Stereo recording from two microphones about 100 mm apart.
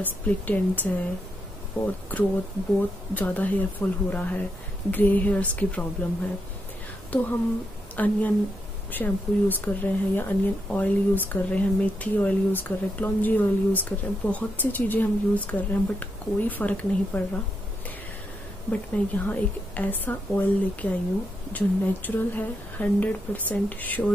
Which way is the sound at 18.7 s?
15° left (ahead or behind).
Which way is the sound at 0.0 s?
20° left (ahead or behind).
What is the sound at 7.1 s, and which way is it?
A woman's voice, 15° left (ahead or behind).